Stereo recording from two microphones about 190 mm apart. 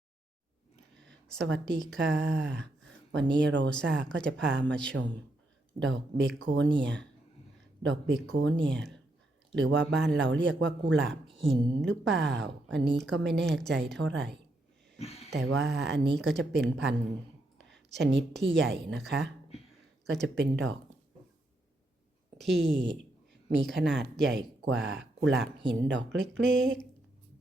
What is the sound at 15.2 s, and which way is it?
A woman's voice, 75° right (ahead or behind).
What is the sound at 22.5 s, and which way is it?
Speech, 70° right (ahead or behind).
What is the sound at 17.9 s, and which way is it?
A woman's voice, 65° right (ahead or behind).